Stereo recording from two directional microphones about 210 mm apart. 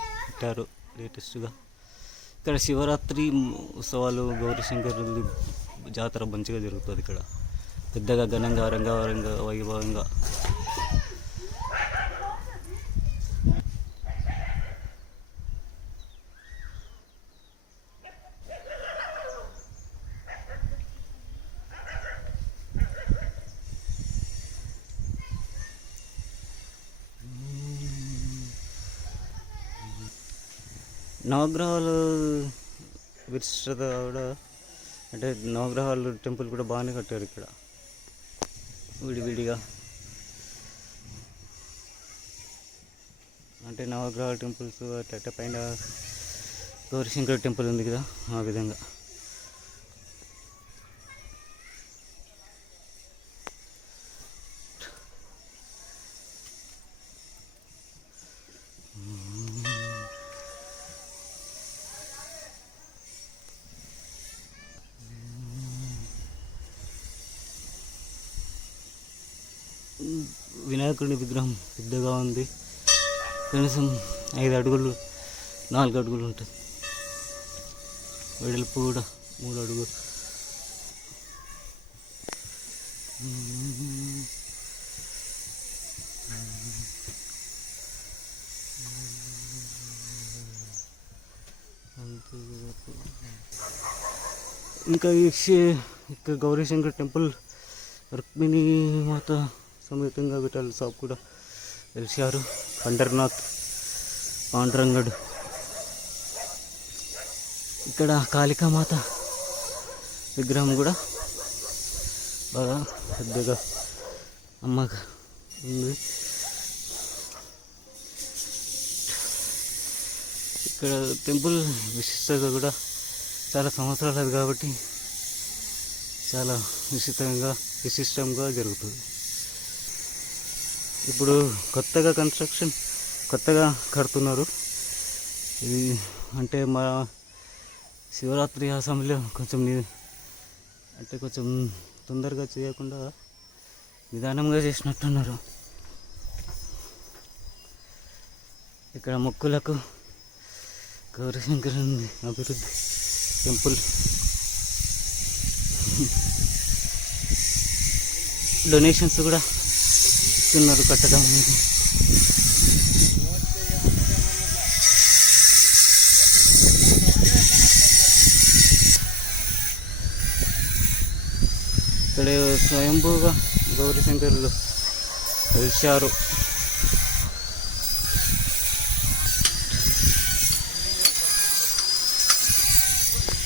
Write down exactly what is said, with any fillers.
పెట్టారు లేటెస్ట్గా. ఇక్కడ శివరాత్రి ఉత్సవాలు, గౌరీశంకరుడి జాతర మంచిగా జరుగుతుంది ఇక్కడ, పెద్దగా ఘనంగా రంగారంగా వైభవంగా. నవగ్రహాలు విశిష్టత కూడా అంటే నవగ్రహాలు టెంపుల్ కూడా బాగానే కట్టారు ఇక్కడ విడివిడిగా. అంటే నవగ్రహాల టెంపుల్స్ అట్లా పైన గౌరీశంకర టెంపుల్ ఉంది కదా, ఆ విధంగా. వినాయకుడి విగ్రహం పెద్దగా ఉంది, కనీసం ఐదు అడుగులు నాలుగు అడుగులు ఉంటుంది. వెడల్పు కూడా మూడు అడుగులు. ఇంకా ఇక్కడ గౌరీశంకర్ టెంపుల్ రుక్మిణీ మాత సమేతంగా విఠల్ సాబ్ కూడా వెలిశారు. పండర్నాథ్, పాండురంగడ్. ఇక్కడ కాళికామాత విగ్రహం కూడా బాగా పెద్దగా అమ్మగా ఉంది. ఇక్కడ టెంపుల్ విశిష్టత కూడా చాలా సంవత్సరాలు కాబట్టి చాలా విశిష్టంగా విశిష్టంగా జరుగుతుంది. ఇప్పుడు కొత్తగా కన్స్ట్రక్షన్ కొత్తగా కడుతున్నారు ఇది. అంటే మా శివరాత్రి ఆ సమయంలో కొంచెం అంటే కొంచెం తొందరగా చేయకుండా నిదానంగా చేసినట్టున్నారు. ఇక్కడ మొక్కులకు గౌరీశంకరుని అభివృద్ధి టెంపుల్. డొనేషన్స్ కూడా ఇస్తున్నారు కట్టడం అనేది. ఇక్కడ స్వయంభూగా గౌరీశంకరులు వెలిశారు.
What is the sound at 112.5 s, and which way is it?
Speech, 10° left (ahead or behind).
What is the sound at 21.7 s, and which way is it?
Dog, 55° right (ahead or behind).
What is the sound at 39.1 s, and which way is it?
Speech, 5° left (ahead or behind).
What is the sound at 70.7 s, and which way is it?
Speech, centre (ahead or behind).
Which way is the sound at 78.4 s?
Centre (ahead or behind).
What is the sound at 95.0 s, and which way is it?
Speech, 10° left (ahead or behind).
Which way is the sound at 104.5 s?
15° left (ahead or behind).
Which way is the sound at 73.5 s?
5° left (ahead or behind).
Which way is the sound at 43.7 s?
5° left (ahead or behind).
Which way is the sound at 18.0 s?
35° right (ahead or behind).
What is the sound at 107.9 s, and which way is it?
Speech, 15° left (ahead or behind).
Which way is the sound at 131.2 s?
5° left (ahead or behind).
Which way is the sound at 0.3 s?
Centre (ahead or behind).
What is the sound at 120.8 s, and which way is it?
Speech, 5° left (ahead or behind).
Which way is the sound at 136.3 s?
15° left (ahead or behind).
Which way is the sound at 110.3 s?
15° left (ahead or behind).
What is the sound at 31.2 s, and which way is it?
Speech, 5° left (ahead or behind).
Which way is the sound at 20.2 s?
50° right (ahead or behind).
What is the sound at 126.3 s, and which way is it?
Speech, centre (ahead or behind).